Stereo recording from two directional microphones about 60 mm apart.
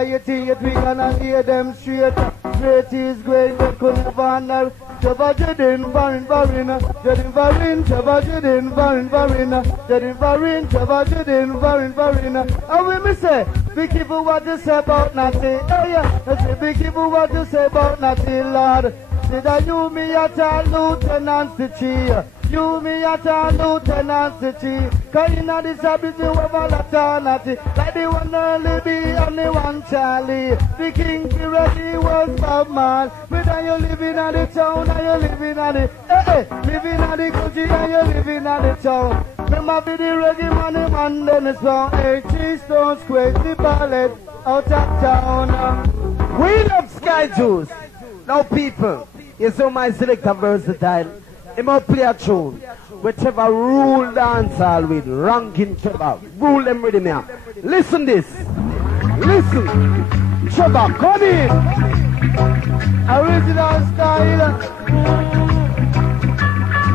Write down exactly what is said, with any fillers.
You think that we gonna lay them straight? Straight is great, but could never handle. Jabba Jadin, Varin, Varina, Jadin, Varin, Jabba Jadin, Varin, Varina, Jadin, Varin, Jabba Jadin, Varin, Varina. And we me say, be careful what you say about nothing. Oh yeah, I say, be careful what you say about nothing, Lord. Say that you me at a lieutenant Stitchy. You me at a lieutenant Stitchy. Cause in a disability we have a alternative. Like the one early B and the one Charlie. The king ready was Bob Man. Whether you living in the town or you living in the eh eh living in the country or you living in the town. Remember be the reggae man, the man then it's from eighty stones crazy ballet out of town. We love Sky Juice. Now people, you saw my selector versatile. He must play a tune. Whichever rule dancehall with ranking Trevor. Rule them with him here. Listen this. Listen. Trevor, come in. Original style.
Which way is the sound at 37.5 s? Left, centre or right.
Left.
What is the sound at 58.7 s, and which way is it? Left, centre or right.
Music, left.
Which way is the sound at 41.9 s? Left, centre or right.
Left.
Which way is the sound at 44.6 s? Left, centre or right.
Left.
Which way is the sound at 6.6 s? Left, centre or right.
Left.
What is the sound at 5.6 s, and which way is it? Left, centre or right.
Music, left.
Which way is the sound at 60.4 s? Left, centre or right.
Left.